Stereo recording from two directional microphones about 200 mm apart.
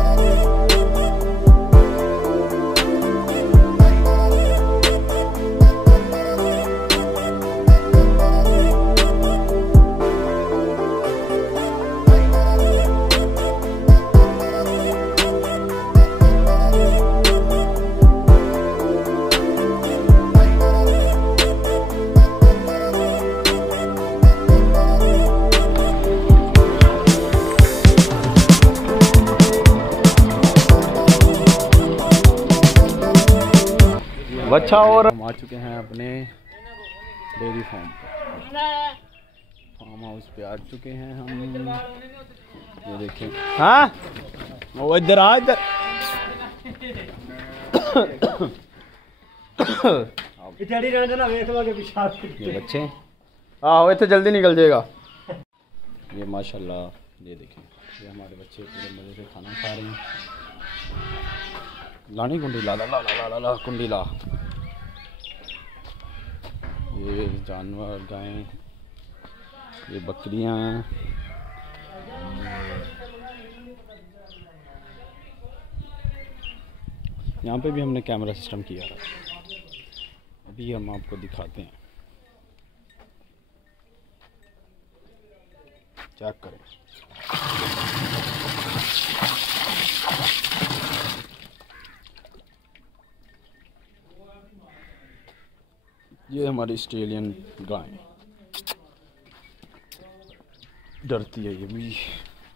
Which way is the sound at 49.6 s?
Centre (ahead or behind).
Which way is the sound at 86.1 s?
20° left (ahead or behind).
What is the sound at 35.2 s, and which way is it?
Speech, 10° left (ahead or behind).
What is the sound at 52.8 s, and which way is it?
A man's voice, centre (ahead or behind).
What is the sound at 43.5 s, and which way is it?
Speech, 5° left (ahead or behind).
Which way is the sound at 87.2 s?
10° left (ahead or behind).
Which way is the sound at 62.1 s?
20° left (ahead or behind).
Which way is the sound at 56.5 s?
30° left (ahead or behind).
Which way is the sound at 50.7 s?
50° right (ahead or behind).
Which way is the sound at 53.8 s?
15° left (ahead or behind).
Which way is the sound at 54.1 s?
Centre (ahead or behind).